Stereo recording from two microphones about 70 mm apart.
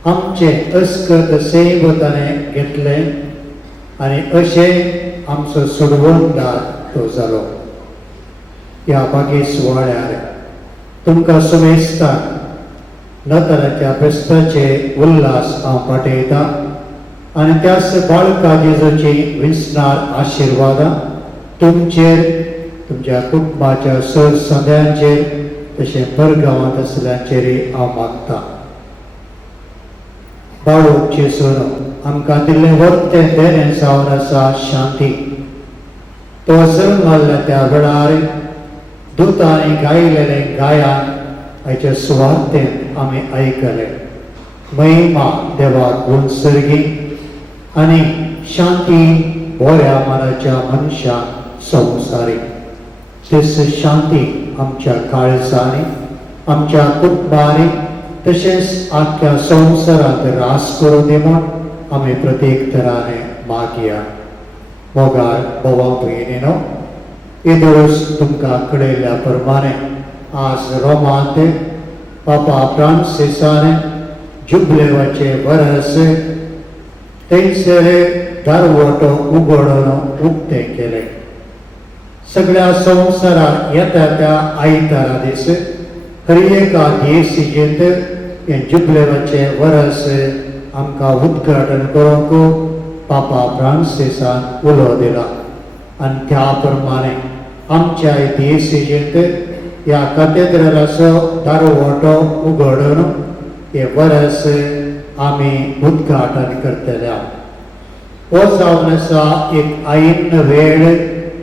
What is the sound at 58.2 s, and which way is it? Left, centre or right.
A man's voice, centre.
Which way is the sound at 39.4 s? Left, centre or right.
Centre.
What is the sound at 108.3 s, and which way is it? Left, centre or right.
Mantra, centre.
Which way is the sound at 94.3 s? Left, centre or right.
Centre.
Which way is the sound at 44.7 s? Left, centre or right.
Centre.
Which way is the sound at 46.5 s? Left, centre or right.
Centre.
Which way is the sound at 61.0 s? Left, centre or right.
Centre.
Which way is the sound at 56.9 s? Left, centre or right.
Centre.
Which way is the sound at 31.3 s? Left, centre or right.
Centre.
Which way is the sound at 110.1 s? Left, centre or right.
Centre.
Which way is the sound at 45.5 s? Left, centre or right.
Centre.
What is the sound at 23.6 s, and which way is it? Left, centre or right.
A man's voice, centre.